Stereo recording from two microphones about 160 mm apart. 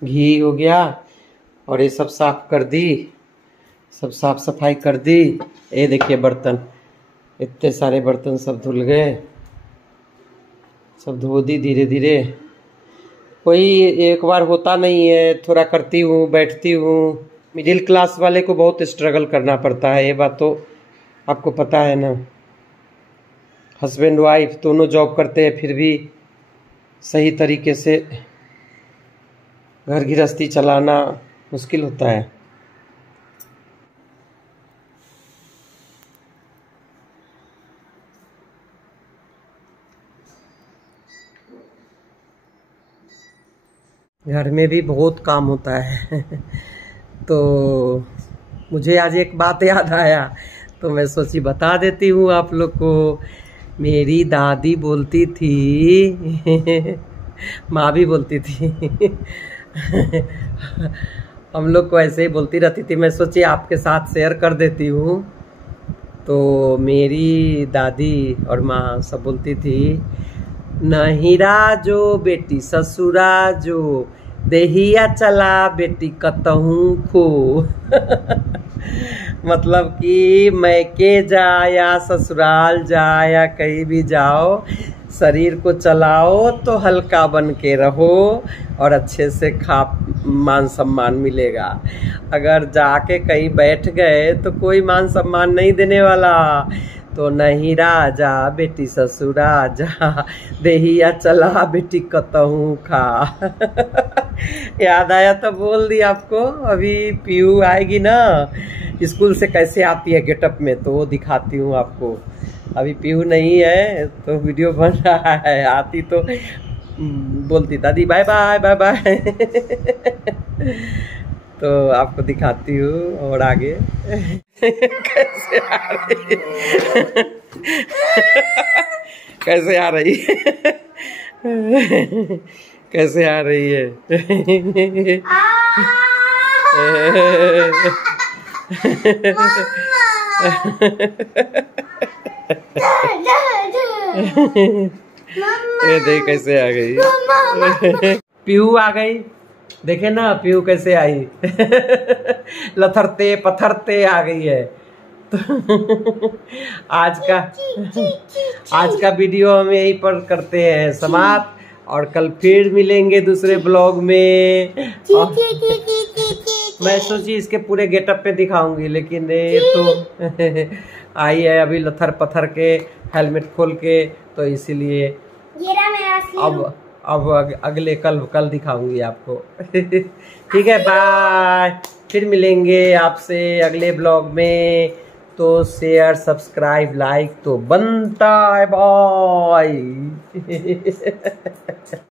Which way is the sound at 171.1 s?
Centre (ahead or behind).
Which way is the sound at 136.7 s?
Centre (ahead or behind).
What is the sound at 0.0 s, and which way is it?
Speech, 5° right (ahead or behind).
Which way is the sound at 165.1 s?
15° right (ahead or behind).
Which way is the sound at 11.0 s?
Centre (ahead or behind).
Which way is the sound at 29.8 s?
5° left (ahead or behind).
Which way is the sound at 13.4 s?
10° right (ahead or behind).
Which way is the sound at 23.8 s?
10° left (ahead or behind).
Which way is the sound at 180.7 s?
5° left (ahead or behind).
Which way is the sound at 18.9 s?
Centre (ahead or behind).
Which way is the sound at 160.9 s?
15° right (ahead or behind).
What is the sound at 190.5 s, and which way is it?
Speech, 10° left (ahead or behind).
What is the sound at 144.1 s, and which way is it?
A child's voice, 5° left (ahead or behind).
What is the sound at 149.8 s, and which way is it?
Speech, centre (ahead or behind).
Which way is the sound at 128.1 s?
Centre (ahead or behind).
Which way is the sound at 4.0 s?
10° right (ahead or behind).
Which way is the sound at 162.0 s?
Centre (ahead or behind).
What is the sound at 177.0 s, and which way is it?
A man's voice, 5° right (ahead or behind).